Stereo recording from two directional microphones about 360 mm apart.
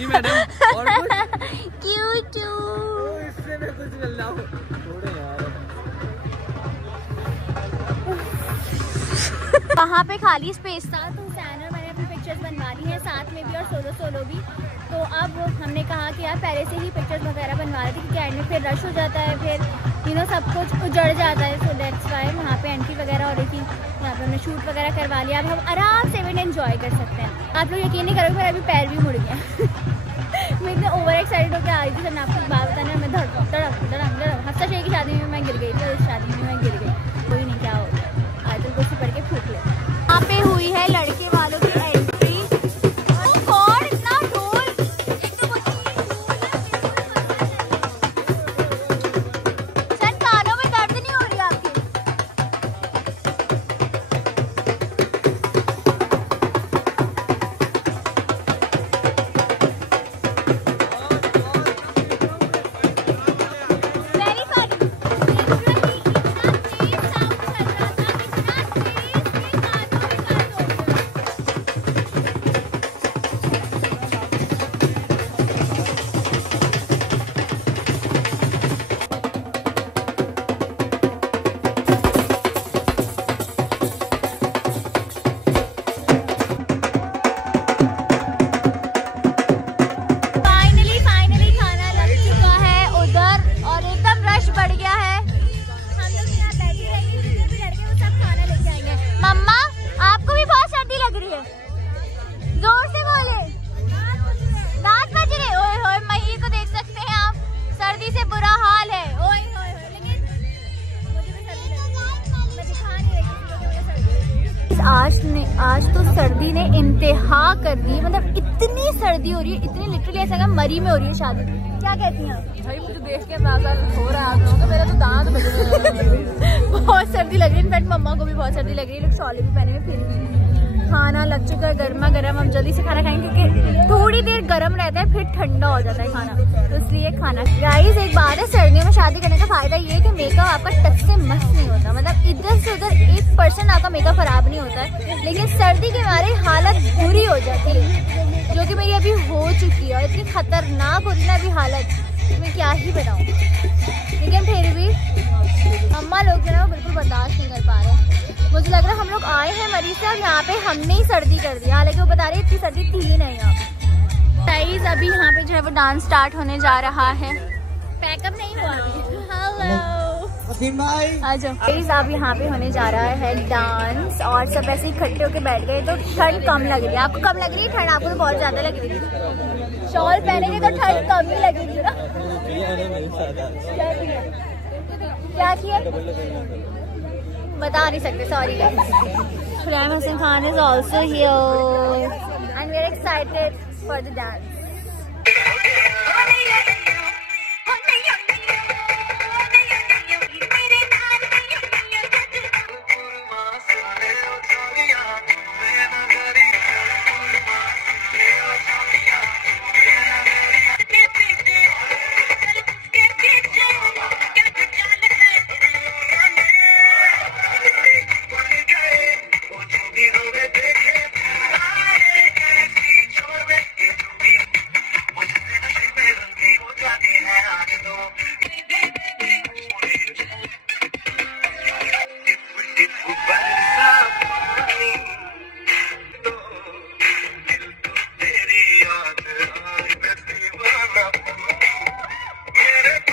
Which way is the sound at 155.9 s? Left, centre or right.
Centre.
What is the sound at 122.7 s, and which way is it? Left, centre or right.
Speech, centre.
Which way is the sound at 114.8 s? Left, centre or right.
Centre.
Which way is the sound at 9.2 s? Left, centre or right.
Centre.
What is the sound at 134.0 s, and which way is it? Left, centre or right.
Vehicle, centre.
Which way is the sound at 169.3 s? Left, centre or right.
Centre.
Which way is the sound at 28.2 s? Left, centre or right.
Centre.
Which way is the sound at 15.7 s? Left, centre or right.
Centre.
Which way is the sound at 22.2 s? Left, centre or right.
Centre.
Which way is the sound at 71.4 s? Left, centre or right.
Left.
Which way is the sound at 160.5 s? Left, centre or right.
Centre.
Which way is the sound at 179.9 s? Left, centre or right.
Centre.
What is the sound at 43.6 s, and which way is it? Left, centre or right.
Music, centre.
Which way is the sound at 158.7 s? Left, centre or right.
Centre.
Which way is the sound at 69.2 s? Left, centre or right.
Right.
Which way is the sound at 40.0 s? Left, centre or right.
Centre.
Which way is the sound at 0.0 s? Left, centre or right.
Centre.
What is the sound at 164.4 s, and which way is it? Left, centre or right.
A woman's voice, centre.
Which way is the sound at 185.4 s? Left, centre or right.
Centre.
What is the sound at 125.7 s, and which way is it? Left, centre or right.
Speech, centre.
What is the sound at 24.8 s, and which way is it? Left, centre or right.
Speech, centre.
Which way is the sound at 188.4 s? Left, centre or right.
Left.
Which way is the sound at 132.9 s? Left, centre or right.
Centre.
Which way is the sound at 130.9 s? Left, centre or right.
Centre.